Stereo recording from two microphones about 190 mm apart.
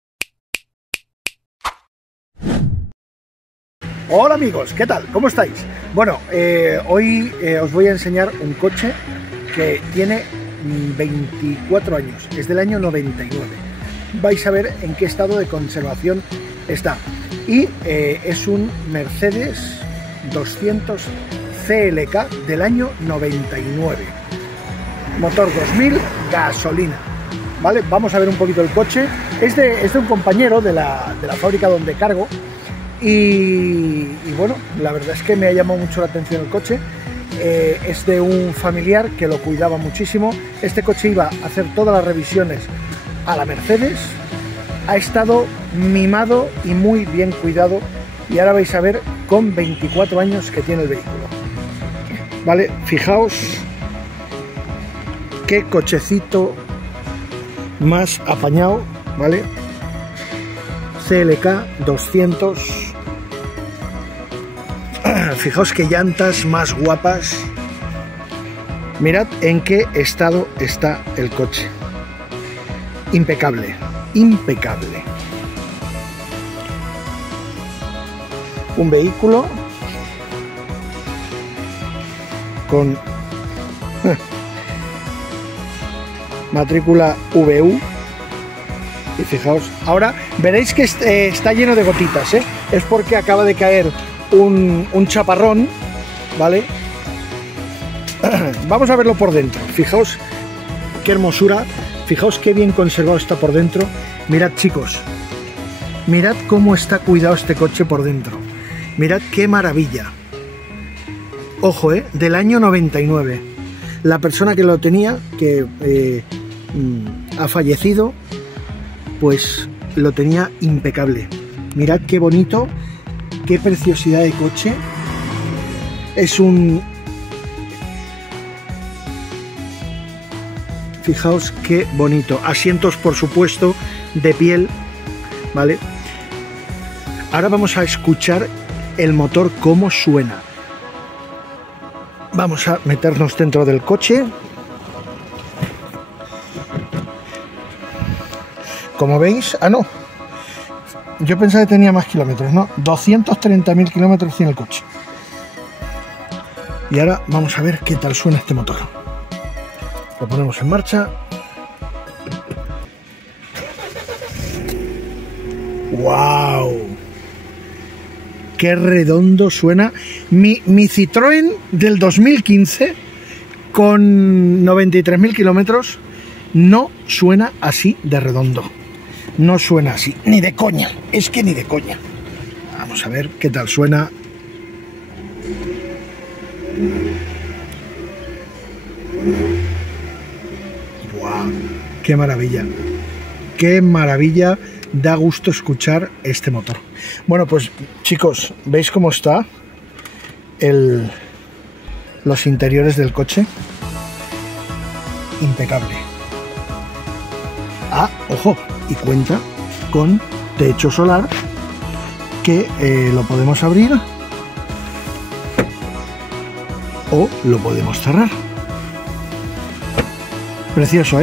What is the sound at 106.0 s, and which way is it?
Speech, 20° right (ahead or behind).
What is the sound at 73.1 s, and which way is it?
Speech, centre (ahead or behind).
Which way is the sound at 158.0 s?
35° left (ahead or behind).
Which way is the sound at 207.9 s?
Centre (ahead or behind).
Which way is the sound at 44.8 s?
10° right (ahead or behind).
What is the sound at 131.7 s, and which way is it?
Speech, centre (ahead or behind).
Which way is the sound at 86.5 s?
10° right (ahead or behind).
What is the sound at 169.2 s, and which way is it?
Speech, 25° right (ahead or behind).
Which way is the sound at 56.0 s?
25° right (ahead or behind).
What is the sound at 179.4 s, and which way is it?
Speech, 15° left (ahead or behind).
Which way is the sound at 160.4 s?
35° right (ahead or behind).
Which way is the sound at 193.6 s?
Centre (ahead or behind).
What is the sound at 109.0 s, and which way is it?
Speech, 5° right (ahead or behind).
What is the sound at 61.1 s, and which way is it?
Speech, 20° right (ahead or behind).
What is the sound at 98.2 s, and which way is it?
Speech, centre (ahead or behind).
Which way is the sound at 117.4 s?
20° right (ahead or behind).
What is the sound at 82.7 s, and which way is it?
Speech, centre (ahead or behind).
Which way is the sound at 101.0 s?
30° right (ahead or behind).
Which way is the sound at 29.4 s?
15° right (ahead or behind).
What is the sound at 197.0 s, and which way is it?
Speech, 15° left (ahead or behind).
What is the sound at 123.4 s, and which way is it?
Speech, 45° left (ahead or behind).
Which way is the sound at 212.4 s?
5° left (ahead or behind).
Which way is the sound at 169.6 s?
10° right (ahead or behind).